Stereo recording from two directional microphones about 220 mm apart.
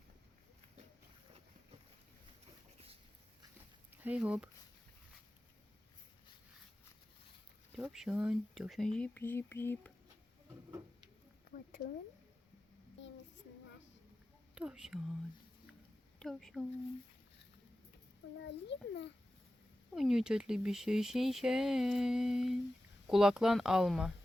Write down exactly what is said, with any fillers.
Hej hop. Tavşan. Tavşan jip jip jip. Bakın. İyi misinler? Tavşan. Tavşan. Onu alayım mı? O ne tatlı bir şey. Şen şen. Kulaklan alma.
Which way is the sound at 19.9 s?
Centre (ahead or behind).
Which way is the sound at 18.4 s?
55° left (ahead or behind).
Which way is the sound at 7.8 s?
5° right (ahead or behind).